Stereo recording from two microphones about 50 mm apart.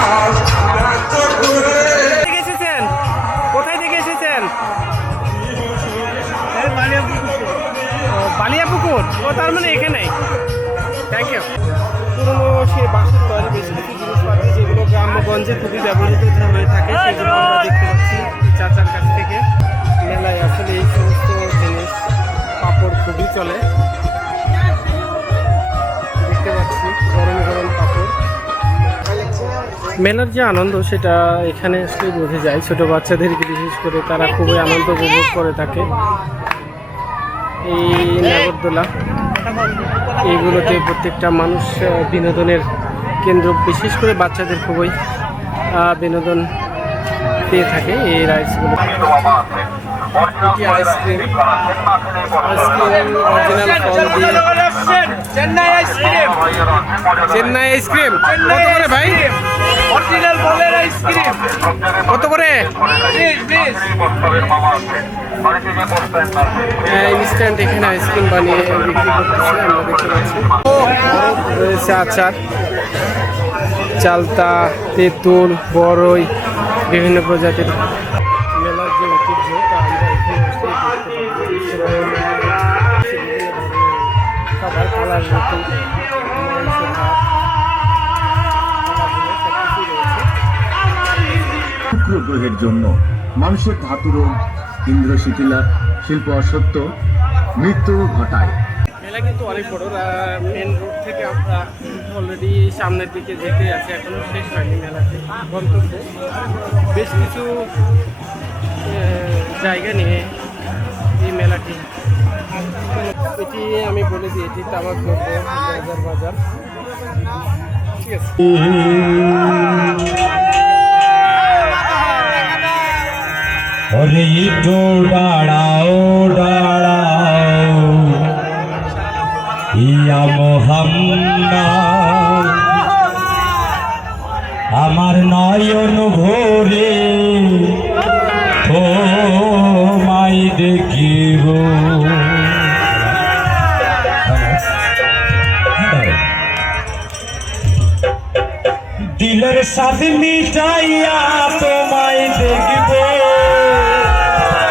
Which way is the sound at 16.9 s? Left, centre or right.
Centre.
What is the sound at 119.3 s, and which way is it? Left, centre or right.
Speech, right.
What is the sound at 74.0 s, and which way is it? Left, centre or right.
Speech, centre.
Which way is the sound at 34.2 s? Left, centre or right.
Left.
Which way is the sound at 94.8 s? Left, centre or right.
Right.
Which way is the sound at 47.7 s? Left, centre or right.
Centre.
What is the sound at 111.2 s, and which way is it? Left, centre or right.
Music, centre.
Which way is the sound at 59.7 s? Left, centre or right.
Right.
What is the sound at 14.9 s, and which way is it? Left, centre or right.
Speech, left.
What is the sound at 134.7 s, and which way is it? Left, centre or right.
A man's voice, centre.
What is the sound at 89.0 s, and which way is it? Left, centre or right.
Music, left.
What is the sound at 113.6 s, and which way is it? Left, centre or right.
Speech, centre.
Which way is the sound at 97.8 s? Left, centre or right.
Centre.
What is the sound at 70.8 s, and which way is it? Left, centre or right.
Speech, left.